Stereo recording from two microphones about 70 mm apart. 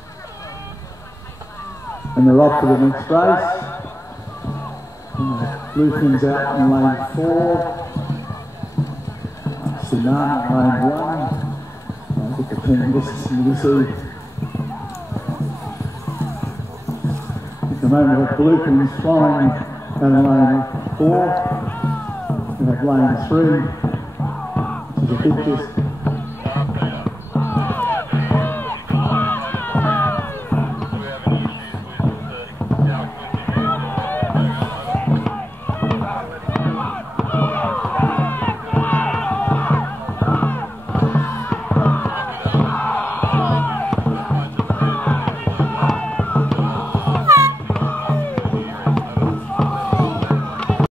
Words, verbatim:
And they're off to the next race. Bluefins out in lane four. Sinan in lane one. I think the team listening to at the moment we've got Bluefins flying out in lane four. We have lane three, which is a big distance.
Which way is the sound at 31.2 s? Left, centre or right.
Left.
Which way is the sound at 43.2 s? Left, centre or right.
Left.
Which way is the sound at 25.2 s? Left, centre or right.
Left.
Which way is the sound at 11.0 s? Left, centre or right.
Left.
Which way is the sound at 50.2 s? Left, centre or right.
Centre.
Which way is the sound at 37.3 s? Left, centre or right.
Left.